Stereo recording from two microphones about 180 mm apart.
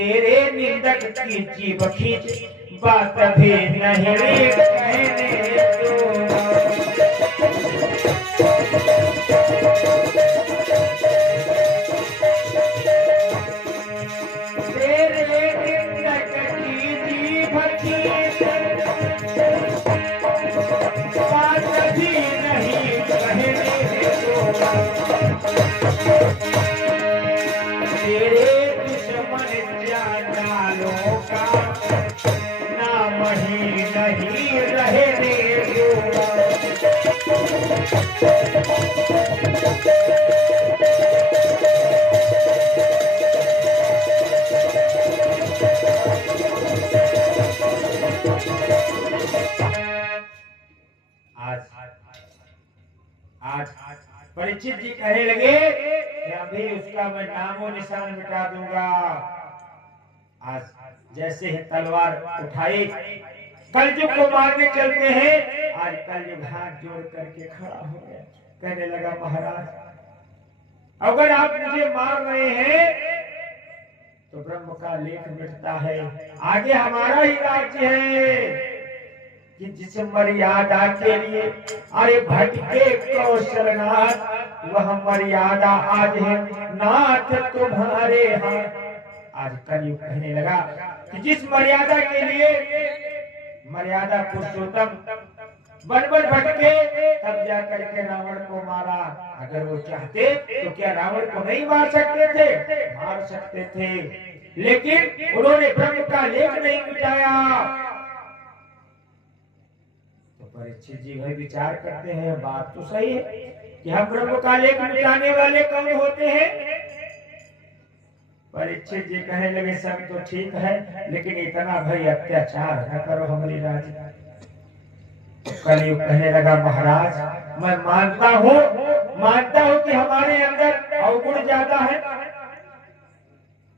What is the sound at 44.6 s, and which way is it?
Music, 25° right (ahead or behind).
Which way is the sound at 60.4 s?
25° right (ahead or behind).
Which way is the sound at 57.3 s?
25° right (ahead or behind).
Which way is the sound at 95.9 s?
30° right (ahead or behind).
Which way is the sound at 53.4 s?
25° right (ahead or behind).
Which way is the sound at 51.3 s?
20° right (ahead or behind).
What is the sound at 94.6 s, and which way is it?
Music, 15° right (ahead or behind).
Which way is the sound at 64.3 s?
25° right (ahead or behind).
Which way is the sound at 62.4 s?
25° right (ahead or behind).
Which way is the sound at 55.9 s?
15° right (ahead or behind).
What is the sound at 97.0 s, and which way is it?
Music, 15° right (ahead or behind).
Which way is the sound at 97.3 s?
25° right (ahead or behind).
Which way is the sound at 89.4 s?
20° right (ahead or behind).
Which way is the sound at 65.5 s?
15° right (ahead or behind).